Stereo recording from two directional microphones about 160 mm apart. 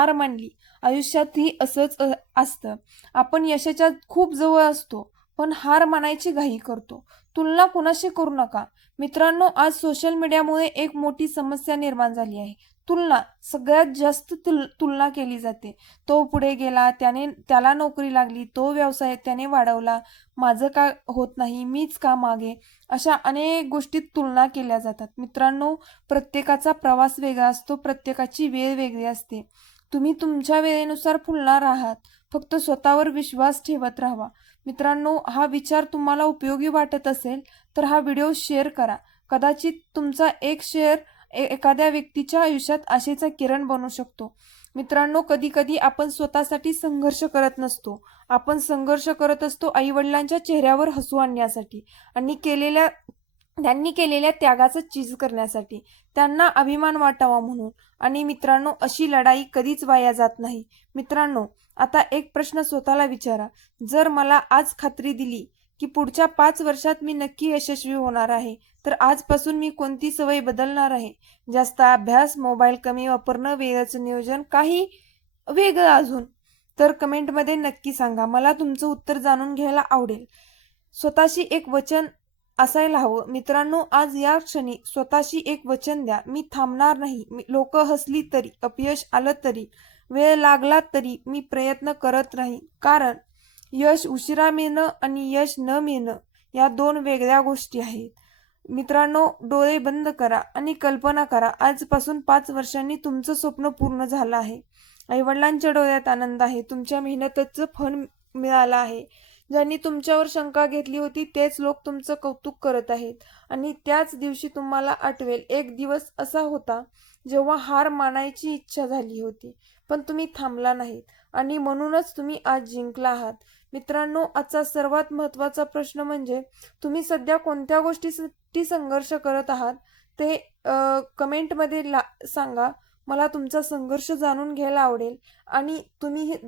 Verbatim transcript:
हार मानली. आयुष्यातही असंच असतं. आपण यशाच्या खूप जवळ असतो पण हार मानायची घाई करतो. तुलना कुणाशी करू नका. मित्रांनो, आज सोशल मीडियामुळे एक मोठी समस्या निर्माण झाली आहे. तुलना. सगळ्यात जास्त तुल तुलना केली जाते. तो पुढे गेला, त्याने त्याला नोकरी लागली, तो व्यवसाय त्याने वाढवला, माझं का होत नाही, मीच का मागे. अशा अनेक गोष्टीत तुलना केल्या जातात. मित्रांनो, प्रत्येकाचा प्रवास वेगळा असतो, प्रत्येकाची वेळ वेगळी असते. तुम्ही तुमच्या वेळेनुसार फुलणार आहात. फक्त स्वतःवर विश्वास ठेवत राहा. मित्रांनो, हा विचार तुम्हाला उपयोगी वाटत असेल तर हा व्हिडिओ शेअर करा. कदाचित तुमचा एक शेअर एखाद्या व्यक्तीच्या आयुष्यात आशेचा किरण बनू शकतो. मित्रांनो, कधी कधी आपण स्वतःसाठी संघर्ष करत नसतो. आपण संघर्ष करत असतो आई वडिलांच्या चेहऱ्यावर हसू आणण्यासाठी आणि केलेल्या त्यांनी केलेल्या त्यागाचा चीज करण्यासाठी, त्यांना अभिमान वाटावा म्हणून. आणि मित्रांनो, अशी लढाई कधीच वाया जात नाही. मित्रांनो, आता एक प्रश्न स्वतःला विचारा. जर मला आज खात्री दिली की पुढच्या पाच वर्षात मी नक्की यशस्वी होणार आहे, तर आजपासून मी कोणती सवय बदलणार आहे? जास्त अभ्यास, मोबाईल कमी वापरणं, वेळेचं नियोजन, काही वेगळं अजून? तर कमेंटमध्ये नक्की सांगा. मला तुमचं उत्तर जाणून घ्यायला आवडेल. स्वतःशी एक वचन असायला हवं. मित्रांनो, आज या क्षणी स्वतःशी एक वचन द्या. मी थांबणार नाही. लोक हसली तरी, अपयश आलं तरी, वेळ लागला तरी मी प्रयत्न करत राहीन. कारण यश उशिरा मिळणं आणि यश न मिळणं या दोन वेगळ्या गोष्टी आहेत. मित्रांनो, डोळे बंद करा आणि कल्पना करा, आजपासून पाच वर्षांनी तुमचं स्वप्न पूर्ण झालं आहे. आईवडिलांच्या डोळ्यात आनंद आहे. तुमच्या मेहनतीचं फळ मिळालं आहे. ज्यांनी तुमच्यावर शंका घेतली होती तेच लोक तुमचं कौतुक करत आहेत. आणि त्याच दिवशी तुम्हाला आठवेल, एक दिवस असा होता जेव्हा हार मानायची इच्छा झाली होती पण तुम्ही थांबला नाहीत आणि म्हणूनच तुम्ही आज जिंकला आहात. मित्रांनो, आजचा सर्वात महत्त्वाचा प्रश्न म्हणजे तुम्ही सध्या कोणत्या गोष्टीसाठी संघर्ष करत आहात ते कमेंटमध्ये ला सांगा. मला तुमचा संघर्ष जाणून घ्यायला आवडेल आणि तुम्ही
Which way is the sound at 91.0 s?
40° right (ahead or behind).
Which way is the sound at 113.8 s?
30° right (ahead or behind).